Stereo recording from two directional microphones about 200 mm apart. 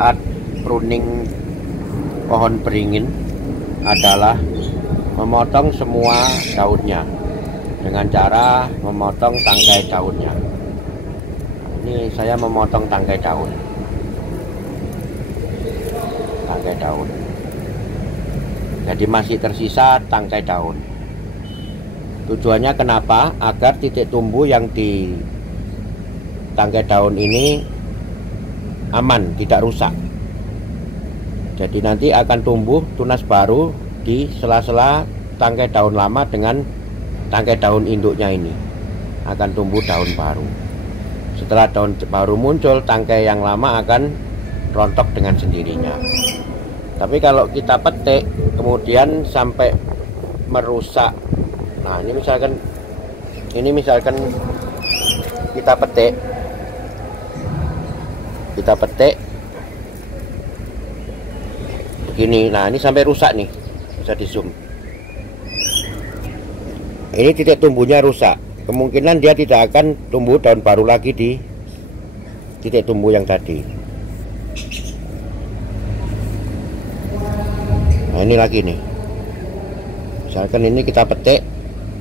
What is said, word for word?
saat pruning pohon beringin adalah memotong semua daunnya dengan cara memotong tangkai daunnya. Ini saya memotong tangkai daun, tangkai daun. Jadi masih tersisa tangkai daun. Tujuannya kenapa? Agar titik tumbuh yang di tangkai daun ini aman, tidak rusak. Jadi nanti akan tumbuh tunas baru di sela-sela tangkai daun lama dengan tangkai daun induknya ini. Akan tumbuh daun baru. Setelah daun baru muncul, tangkai yang lama akan rontok dengan sendirinya. Tapi kalau kita petik kemudian sampai merusak, nah ini misalkan ini misalkan kita petik kita petik begini, nah ini sampai rusak nih, bisa di zoom. Ini titik tumbuhnya rusak, kemungkinan dia tidak akan tumbuh daun baru lagi di titik tumbuh yang tadi. Nah ini lagi nih, misalkan ini kita petik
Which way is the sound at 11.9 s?
30° right (ahead or behind).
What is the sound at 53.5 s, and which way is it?
Speech, 30° right (ahead or behind).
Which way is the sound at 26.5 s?
30° right (ahead or behind).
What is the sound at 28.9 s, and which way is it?
Speech, 35° right (ahead or behind).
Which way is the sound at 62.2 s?
30° right (ahead or behind).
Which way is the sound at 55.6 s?
20° right (ahead or behind).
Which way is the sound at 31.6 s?
30° right (ahead or behind).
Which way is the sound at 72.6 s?
35° right (ahead or behind).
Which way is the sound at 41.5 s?
30° right (ahead or behind).